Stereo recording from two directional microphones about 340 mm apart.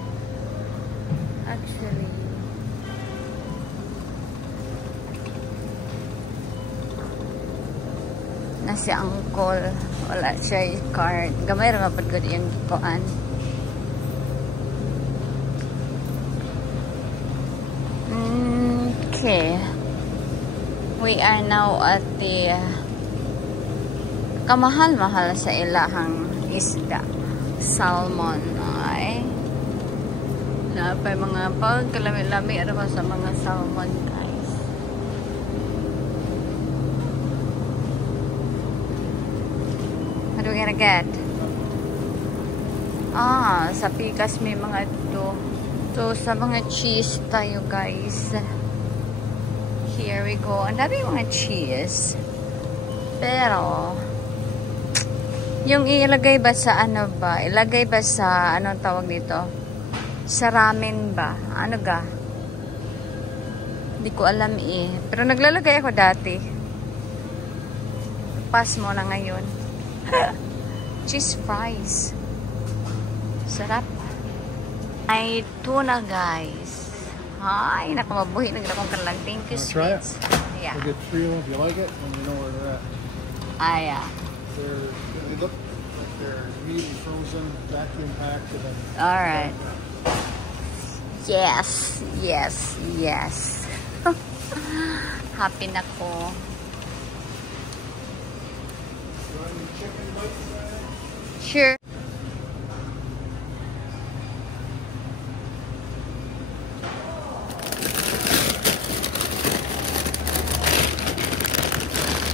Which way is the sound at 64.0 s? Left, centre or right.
Centre.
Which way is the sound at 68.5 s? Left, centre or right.
Centre.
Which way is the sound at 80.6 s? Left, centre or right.
Centre.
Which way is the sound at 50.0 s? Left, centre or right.
Centre.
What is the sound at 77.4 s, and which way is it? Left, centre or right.
Speech, centre.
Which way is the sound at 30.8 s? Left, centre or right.
Centre.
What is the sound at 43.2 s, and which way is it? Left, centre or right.
A woman's voice, centre.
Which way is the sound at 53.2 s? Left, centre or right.
Centre.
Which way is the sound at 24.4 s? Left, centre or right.
Centre.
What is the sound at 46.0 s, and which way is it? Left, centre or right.
A woman's voice, centre.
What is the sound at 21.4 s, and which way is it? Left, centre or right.
Speech, centre.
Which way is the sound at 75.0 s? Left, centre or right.
Centre.